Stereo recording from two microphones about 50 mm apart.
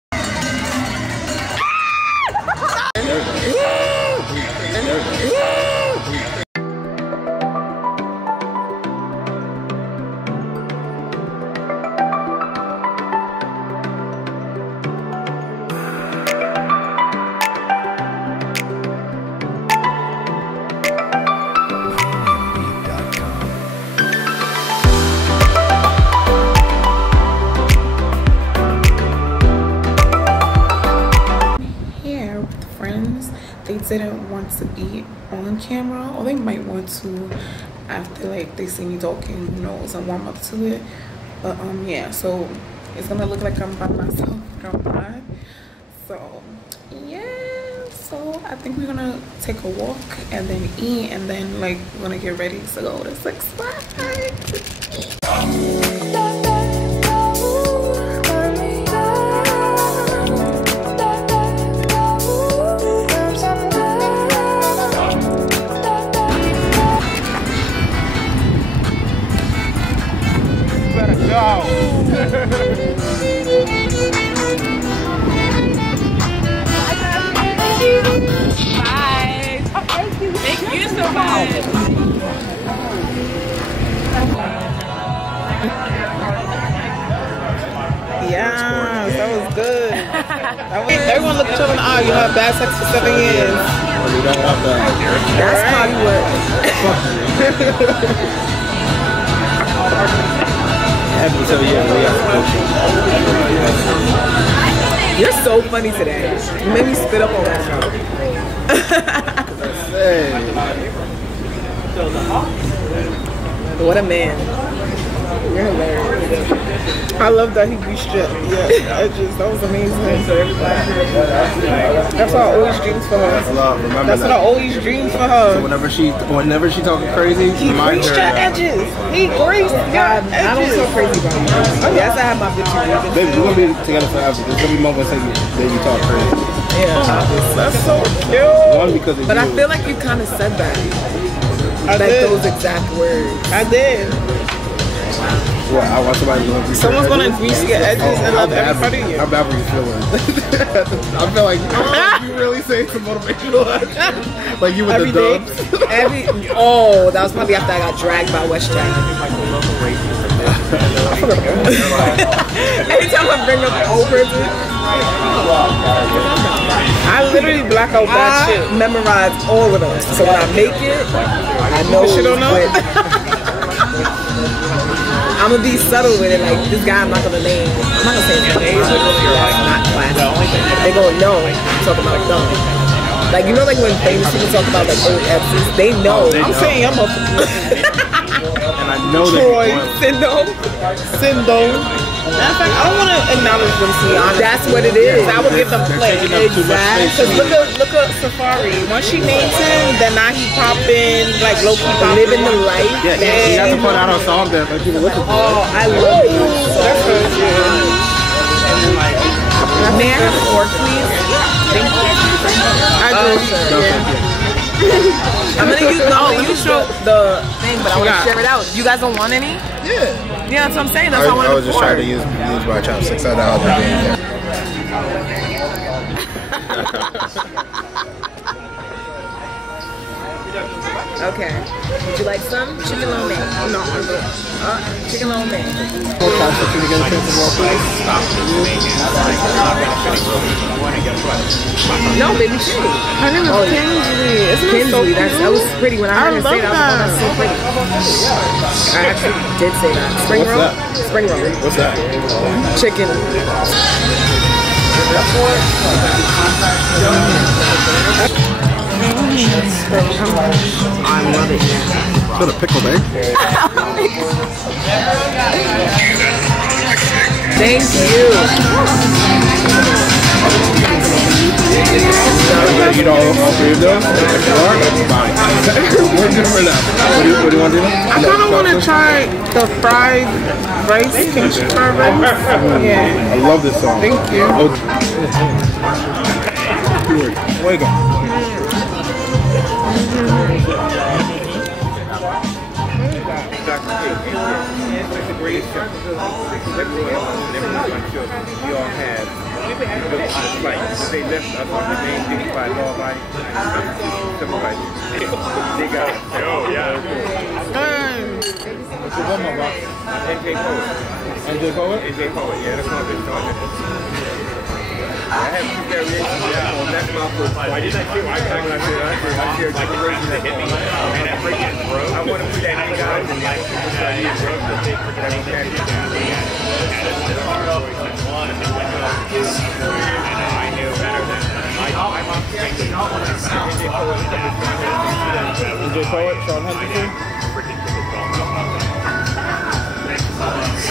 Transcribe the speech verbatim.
They didn't want to be on camera, or they might want to after like they see me talking, who knows, and warm up to it. But um yeah, so it's gonna look like I'm by myself, but I'm not. So yeah, so I think we're gonna take a walk and then eat, and then like we're gonna get ready to go to Six Flags. Yeah, that was good. That was, everyone look at you in the eye. You had bad sex for seven years. We don't want that. That's Hollywood. After seven years, we have You're so funny today. You made me spit up on that show. What a man. You're hilarious. I love that he be stripped. Yeah, I just, that was amazing. That's what I always dreams for her. Remember That's that. what I always dreams for her. So whenever she, whenever she talking crazy, he greased your edges. He greased your edges. I don't feel crazy about you. Oh, yes, I have my bitch. Baby, we're gonna be together forever. There's gonna be moments that you, that you talk crazy. Yeah, that's so cute. One because of but you. I feel like you kind of said that. I like did. those exact words. I did. What, I want somebody to love you. Someone's gonna grease your edges oh, and love every part of you. How bad were you feeling? I feel like oh, you really say some motivational action. Like you with every the dubs. Every oh, that was probably after I got dragged by WestJet. Anytime I bring up old person, I literally black out that I shit. Memorize all of them. So when I make it, I know. You don't know. I'm gonna be subtle with it. Like this guy, I'm not gonna name. I'm not gonna say his name. Not classic. They gonna know I'm talking about them. Like you know, like when famous people talk about like old exes, they know. Oh, they I'm know. saying I'm a. And I know Troy, Sindo, Sindo. Matter of fact, I don't want to acknowledge them. To be honest, that's what it is. I would give them play. Exactly. Because look at look at Safari. Once she names him, then now he popping like low key popping. Living the life. Yeah, yeah. She got to put out her song that like people listen to. Oh, I love you. So that's her. Yeah. May I have a fork, please? Thank you. I do, sir. Yeah. I'm gonna use, no, oh, use the, the thing, but I want to share it out. You guys don't want any? Yeah. Yeah, that's what I'm saying. That's I, what I, I was just trying to use, use my chopsticks. I know how they're doing it. Okay. Would you like some? Chicken lo mein. No, I'm good. Uh, chicken lo mein. No, baby Shay. Her name is oh, Kinsley. Isn't it so cute? That's, that was pretty. When I heard her say that, I was like, oh, that's so pretty. I actually did say that. Spring What's roll? That? Spring roll. What's that? Chicken. I love it. Is that a pickled egg? Thank you. You eat all, all three of those? If you are, that's fine. We're good for now. What do you, what do you want to do? I kind of want to try the fried rice. Can you try rice? Yeah. I love this song. Thank you. Oh. Where you go? They left us on the name dignified law by civil rights. They got it. Oh, yeah. What's your name, Bob? N J Poet. N J Poet? N J Poet, yeah, that's one thing started. I have two variations. Yeah, on that mouth. Why did I feel like I said I said I shared two versions that hit me? And that freaking broke. I want to put that in guys and like I knew better than my mom did not want to see N J Poet. N J Poet, Sean Henderson.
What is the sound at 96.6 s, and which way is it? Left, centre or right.
Cough, centre.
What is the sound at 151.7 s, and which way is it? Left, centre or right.
Speech, centre.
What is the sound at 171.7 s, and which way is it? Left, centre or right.
Speech, centre.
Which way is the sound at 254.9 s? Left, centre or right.
Centre.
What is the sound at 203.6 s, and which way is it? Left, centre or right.
Speech, centre.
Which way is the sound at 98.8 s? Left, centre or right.
Centre.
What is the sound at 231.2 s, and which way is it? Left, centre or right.
Speech, centre.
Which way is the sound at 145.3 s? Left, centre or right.
Centre.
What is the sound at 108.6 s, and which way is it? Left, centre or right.
Speech, centre.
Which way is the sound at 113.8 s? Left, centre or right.
Centre.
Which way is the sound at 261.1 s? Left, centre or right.
Centre.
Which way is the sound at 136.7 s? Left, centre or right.
Centre.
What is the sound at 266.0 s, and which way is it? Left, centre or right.
Speech, right.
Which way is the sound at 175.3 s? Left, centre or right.
Centre.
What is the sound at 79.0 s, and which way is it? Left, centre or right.
Music, centre.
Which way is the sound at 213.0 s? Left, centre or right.
Centre.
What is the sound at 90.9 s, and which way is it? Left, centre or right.
Speech, centre.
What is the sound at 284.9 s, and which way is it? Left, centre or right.
Music, centre.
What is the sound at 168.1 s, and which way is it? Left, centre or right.
Speech, centre.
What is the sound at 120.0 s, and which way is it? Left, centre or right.
Speech, centre.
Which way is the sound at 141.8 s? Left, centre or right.
Centre.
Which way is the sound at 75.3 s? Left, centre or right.
Left.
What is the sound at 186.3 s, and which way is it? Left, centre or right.
Speech, centre.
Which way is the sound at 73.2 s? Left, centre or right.
Centre.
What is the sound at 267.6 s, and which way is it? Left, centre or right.
Speech, centre.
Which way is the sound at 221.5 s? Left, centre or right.
Centre.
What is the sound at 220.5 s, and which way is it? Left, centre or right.
Speech, right.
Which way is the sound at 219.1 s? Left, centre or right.
Right.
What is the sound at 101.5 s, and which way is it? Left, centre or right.
Speech, centre.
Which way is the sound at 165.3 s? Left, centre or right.
Centre.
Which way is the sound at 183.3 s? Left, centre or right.
Centre.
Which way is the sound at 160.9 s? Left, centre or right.
Centre.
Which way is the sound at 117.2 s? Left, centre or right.
Centre.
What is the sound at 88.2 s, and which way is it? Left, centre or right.
Music, centre.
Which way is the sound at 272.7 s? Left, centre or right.
Centre.